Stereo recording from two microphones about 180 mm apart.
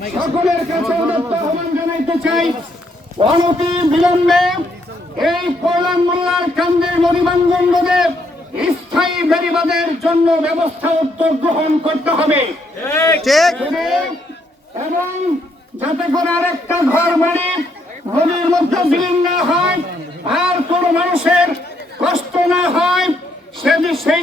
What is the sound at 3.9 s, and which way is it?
A man's voice, centre (ahead or behind).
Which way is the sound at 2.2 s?
Centre (ahead or behind).